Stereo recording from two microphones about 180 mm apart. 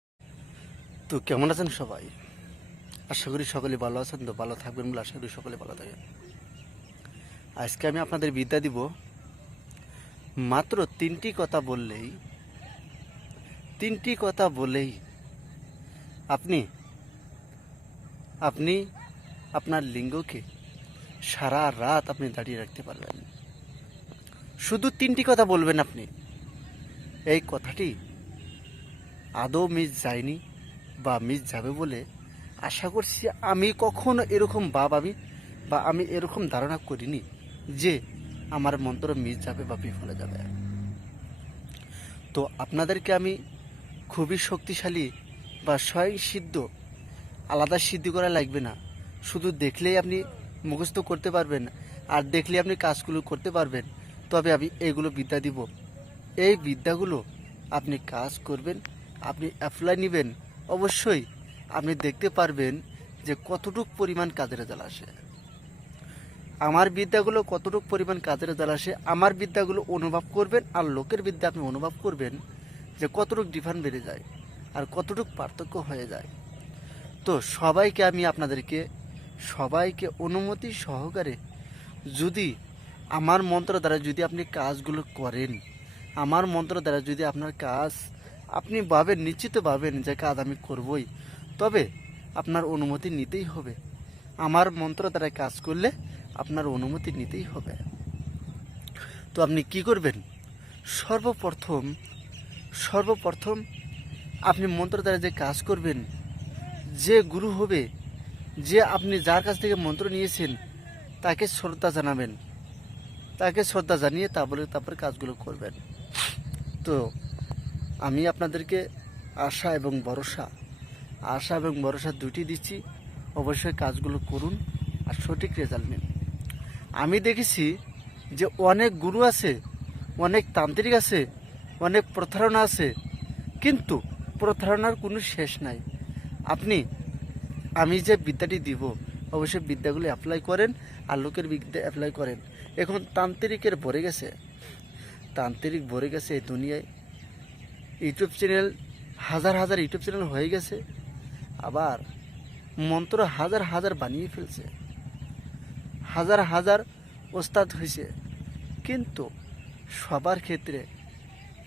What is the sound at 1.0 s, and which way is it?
A man's voice, centre (ahead or behind).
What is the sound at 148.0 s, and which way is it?
Speech, centre (ahead or behind).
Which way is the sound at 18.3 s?
Centre (ahead or behind).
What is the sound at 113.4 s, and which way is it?
Speech, centre (ahead or behind).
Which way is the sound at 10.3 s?
Centre (ahead or behind).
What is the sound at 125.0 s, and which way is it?
Speech, 5° left (ahead or behind).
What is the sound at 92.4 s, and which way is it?
Speech, centre (ahead or behind).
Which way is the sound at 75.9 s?
Centre (ahead or behind).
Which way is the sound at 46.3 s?
Centre (ahead or behind).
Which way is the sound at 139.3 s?
Centre (ahead or behind).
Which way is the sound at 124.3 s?
10° right (ahead or behind).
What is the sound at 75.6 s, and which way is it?
Speech, 20° right (ahead or behind).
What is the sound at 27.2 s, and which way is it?
A man's voice, centre (ahead or behind).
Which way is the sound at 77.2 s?
Centre (ahead or behind).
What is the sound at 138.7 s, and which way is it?
Speech, 15° right (ahead or behind).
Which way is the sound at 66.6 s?
Centre (ahead or behind).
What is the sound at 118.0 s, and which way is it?
Speech, centre (ahead or behind).